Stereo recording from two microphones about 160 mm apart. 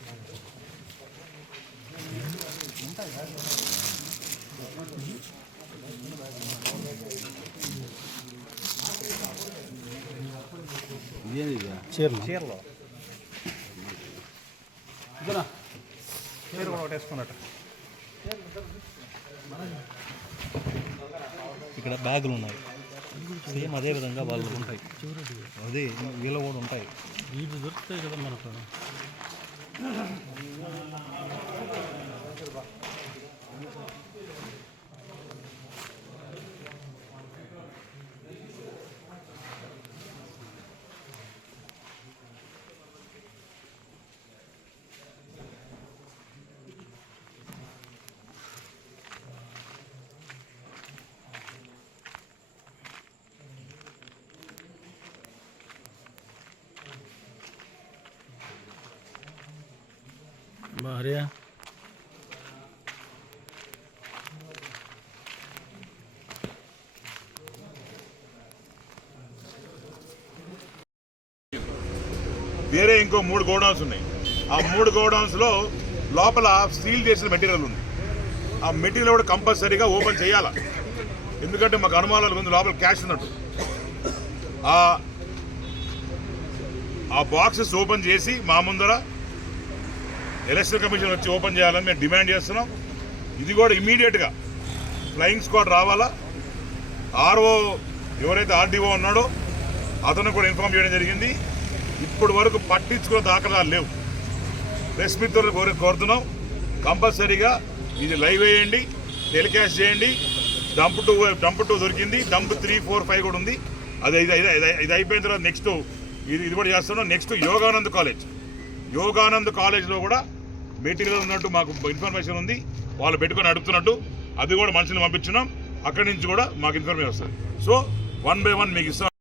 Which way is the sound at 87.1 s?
15° left (ahead or behind).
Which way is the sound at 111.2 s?
20° left (ahead or behind).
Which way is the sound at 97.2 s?
20° left (ahead or behind).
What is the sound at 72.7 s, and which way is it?
A man's voice, 20° left (ahead or behind).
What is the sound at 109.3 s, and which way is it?
A man's voice, 20° left (ahead or behind).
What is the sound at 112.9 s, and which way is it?
A man's voice, 25° left (ahead or behind).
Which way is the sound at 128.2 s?
20° left (ahead or behind).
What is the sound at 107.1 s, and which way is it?
A man's voice, 25° left (ahead or behind).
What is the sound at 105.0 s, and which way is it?
A man's voice, 20° left (ahead or behind).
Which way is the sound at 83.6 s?
40° right (ahead or behind).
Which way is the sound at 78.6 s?
20° left (ahead or behind).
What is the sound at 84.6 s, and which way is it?
A man's voice, 25° left (ahead or behind).